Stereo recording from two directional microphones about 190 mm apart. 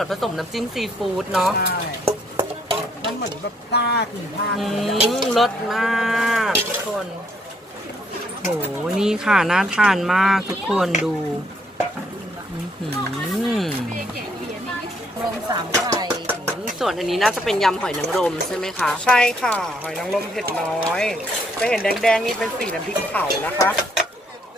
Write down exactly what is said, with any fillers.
ผสมน้ำจิ้มซีฟู้ดเนาะใช่มันเหมือนแบบซ่ากลิ่นผ้าอืมรสมากทุกคนโหนี่ค่ะน่าทานมากทุกคนดูอืมรวมสามไข่ส่วนอันนี้น่าจะเป็นยำหอยนางรมใช่ไหมคะใช่ค่ะหอยนางรมเผ็ดน้อยจะเห็นแดงๆนี่เป็นสีน้ำพริกเผานะคะ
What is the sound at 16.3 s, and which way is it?
Speech, centre (ahead or behind).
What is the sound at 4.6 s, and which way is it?
Speech, centre (ahead or behind).